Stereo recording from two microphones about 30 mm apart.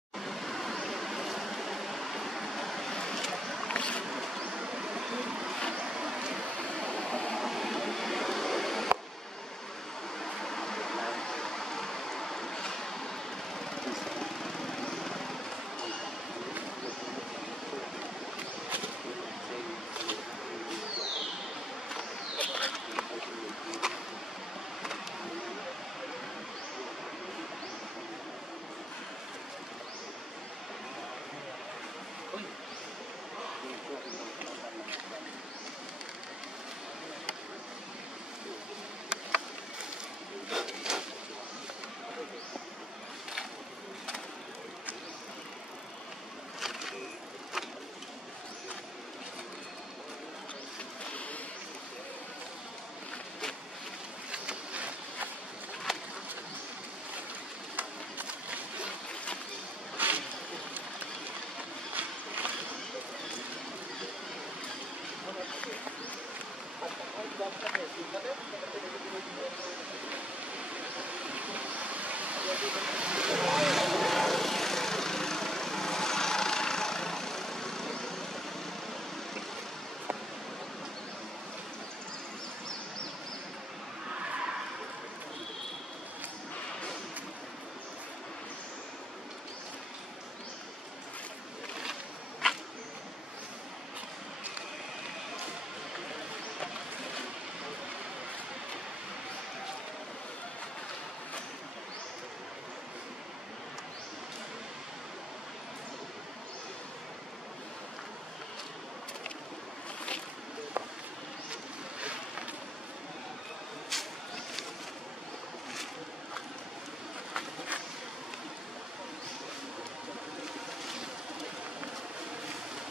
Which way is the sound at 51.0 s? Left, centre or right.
Left.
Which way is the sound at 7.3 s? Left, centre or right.
Centre.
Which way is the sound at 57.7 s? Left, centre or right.
Right.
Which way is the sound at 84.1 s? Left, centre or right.
Right.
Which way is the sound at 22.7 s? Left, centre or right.
Centre.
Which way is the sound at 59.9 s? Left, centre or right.
Right.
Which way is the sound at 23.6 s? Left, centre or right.
Centre.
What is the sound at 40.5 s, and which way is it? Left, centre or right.
Wood, centre.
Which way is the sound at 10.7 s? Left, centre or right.
Centre.